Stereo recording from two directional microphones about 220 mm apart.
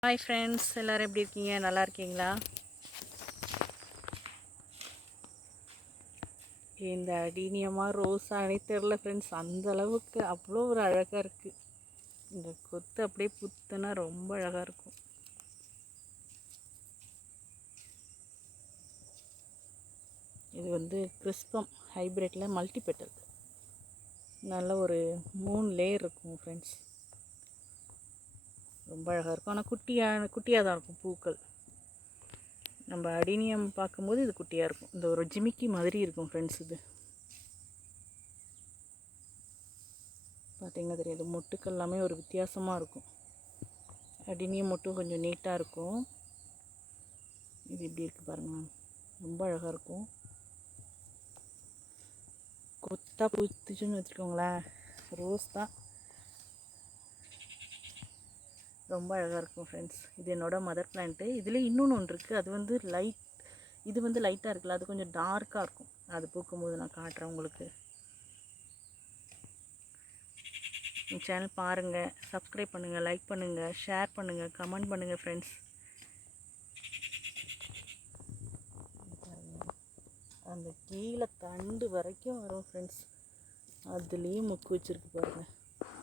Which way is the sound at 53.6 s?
5° right (ahead or behind).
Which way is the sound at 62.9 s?
15° right (ahead or behind).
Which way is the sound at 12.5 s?
5° right (ahead or behind).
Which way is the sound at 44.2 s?
5° right (ahead or behind).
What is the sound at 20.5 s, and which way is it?
Speech, 5° right (ahead or behind).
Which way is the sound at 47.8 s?
5° right (ahead or behind).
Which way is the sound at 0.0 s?
5° right (ahead or behind).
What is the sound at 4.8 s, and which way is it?
Cricket, 30° right (ahead or behind).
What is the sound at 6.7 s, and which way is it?
Speech, 15° right (ahead or behind).